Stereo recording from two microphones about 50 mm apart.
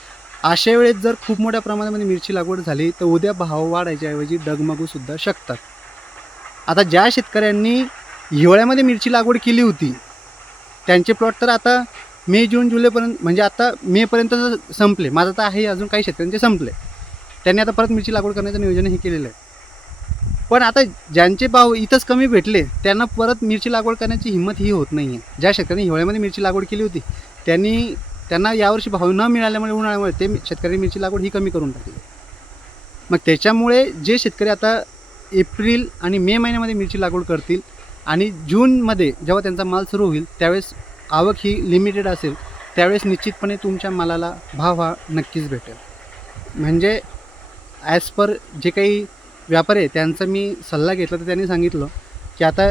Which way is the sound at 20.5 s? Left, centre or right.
Centre.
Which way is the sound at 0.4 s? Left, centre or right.
Centre.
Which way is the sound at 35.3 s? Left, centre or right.
Left.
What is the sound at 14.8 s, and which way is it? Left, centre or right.
Speech, centre.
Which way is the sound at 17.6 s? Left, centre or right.
Centre.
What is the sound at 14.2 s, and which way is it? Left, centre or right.
Speech, left.